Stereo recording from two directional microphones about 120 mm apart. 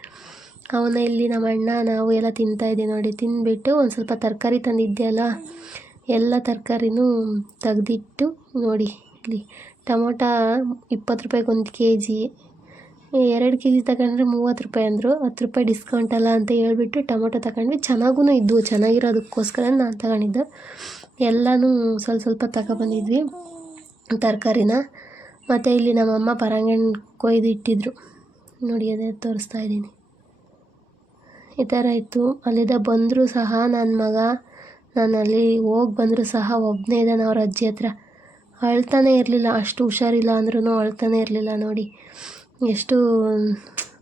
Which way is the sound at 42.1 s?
5° right (ahead or behind).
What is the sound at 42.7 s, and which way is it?
Speech, 15° right (ahead or behind).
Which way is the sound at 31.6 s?
25° right (ahead or behind).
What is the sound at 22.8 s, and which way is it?
A woman's voice, 30° right (ahead or behind).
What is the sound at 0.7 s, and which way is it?
Speech, 15° right (ahead or behind).